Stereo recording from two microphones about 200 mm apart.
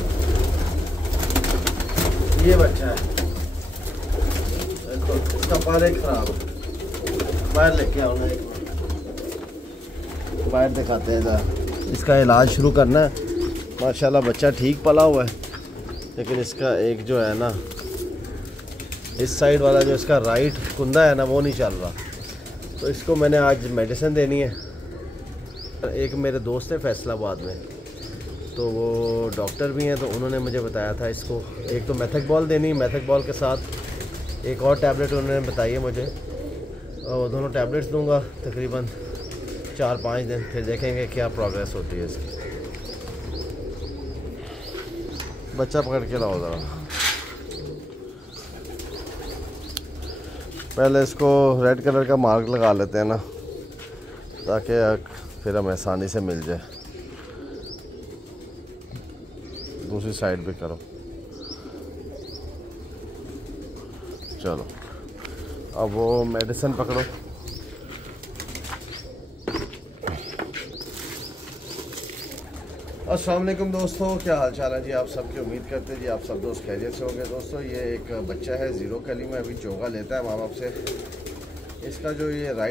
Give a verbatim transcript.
ये बैठा है, देखो इसका पैर ही खराब है। बाहर लेके आऊँगा, एक बाहर दिखाते हैं जरा। इसका इलाज शुरू करना है। माशाल्लाह बच्चा ठीक पला हुआ है, लेकिन इसका एक जो है ना, इस साइड वाला जो इसका राइट कुंदा है ना, वो नहीं चल रहा। तो इसको मैंने आज मेडिसिन देनी है। एक मेरे दोस्त है फैसलाबाद में, तो वो डॉक्टर भी हैं, तो उन्होंने मुझे बताया था इसको एक तो मेथेकबॉल देनी, मेथेकबॉल के साथ एक और टैबलेट उन्होंने बताई है मुझे, और दोनों टैबलेट्स दूंगा तकरीबन चार पाँच दिन, फिर देखेंगे क्या प्रोग्रेस होती है इसकी। बच्चा पकड़ के लाओ ज़रा, पहले इसको रेड कलर का मार्क लगा लेते हैं ना, ताकि फिर हमें आसानी से मिल जाए। दूसरी साइड भी करो। चलो अब वो मेडिसिन पकड़ो। अस्सलाम वालेकुम दोस्तों, क्या हाल चाल है जी आप सबकी। उम्मीद करते हैं जी आप सब दोस्त खैरियत से होंगे। दोस्तों ये एक बच्चा है, ज़ीरो कली में अभी चोगा लेता है माँ बाप से। इसका जो ये राइट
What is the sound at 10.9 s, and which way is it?
Speech, 20° right (ahead or behind).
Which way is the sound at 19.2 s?
Centre (ahead or behind).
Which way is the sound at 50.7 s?
Centre (ahead or behind).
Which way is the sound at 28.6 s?
20° left (ahead or behind).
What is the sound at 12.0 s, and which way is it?
Speech, 15° left (ahead or behind).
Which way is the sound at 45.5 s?
Centre (ahead or behind).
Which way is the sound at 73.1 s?
5° right (ahead or behind).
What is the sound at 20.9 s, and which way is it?
Speech, 5° right (ahead or behind).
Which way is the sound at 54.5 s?
Centre (ahead or behind).